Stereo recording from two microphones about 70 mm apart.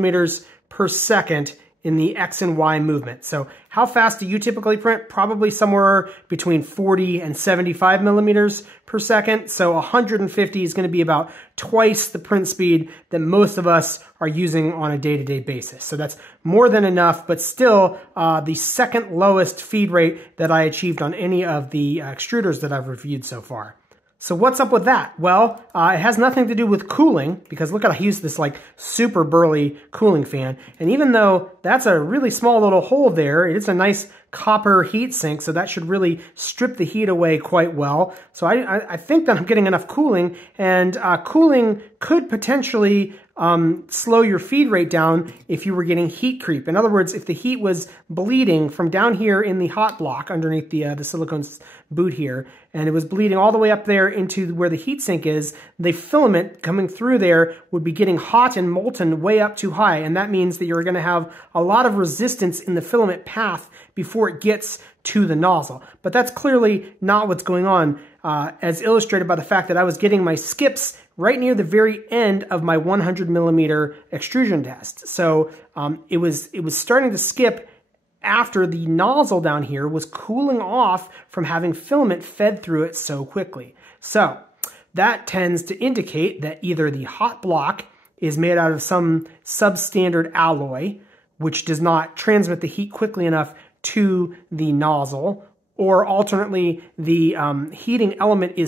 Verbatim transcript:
meters per second in the X and Y movement. So how fast do you typically print? Probably somewhere between forty and seventy-five millimeters per second. So one hundred fifty is going to be about twice the print speed that most of us are using on a day-to-day basis. So that's more than enough, but still uh, the second lowest feed rate that I achieved on any of the uh, extruders that I've reviewed so far. So what's up with that? Well, uh, it has nothing to do with cooling, because look at, I use this like super burly cooling fan. And even though that's a really small little hole there, it's a nice copper heat sink, so that should really strip the heat away quite well. So I, I, I think that I'm getting enough cooling, and uh, cooling could potentially um, slow your feed rate down if you were getting heat creep. In other words, if the heat was bleeding from down here in the hot block underneath the, uh, the silicone boot here, and it was bleeding all the way up there into where the heat sink is, the filament coming through there would be getting hot and molten way up too high, and that means that you're going to have a lot of resistance in the filament path before it gets to the nozzle. But that's clearly not what's going on, uh, as illustrated by the fact that I was getting my skips right near the very end of my one hundred millimeter extrusion test. So um, it was it was starting to skip after the nozzle down here was cooling off from having filament fed through it so quickly. So that tends to indicate that either the hot block is made out of some substandard alloy, which does not transmit the heat quickly enough to the nozzle, or alternately, the um, heating element is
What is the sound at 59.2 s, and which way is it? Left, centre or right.
Speech, right.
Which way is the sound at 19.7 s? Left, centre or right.
Right.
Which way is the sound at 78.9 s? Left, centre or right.
Right.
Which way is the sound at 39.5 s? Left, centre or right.
Right.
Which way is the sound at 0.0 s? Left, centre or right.
Right.